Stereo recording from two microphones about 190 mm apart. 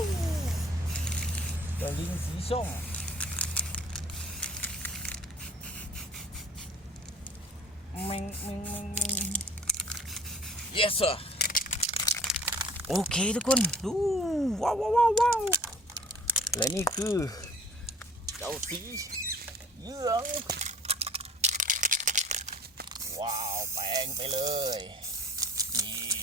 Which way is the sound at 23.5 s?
15° right (ahead or behind).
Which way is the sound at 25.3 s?
20° right (ahead or behind).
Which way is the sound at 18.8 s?
15° right (ahead or behind).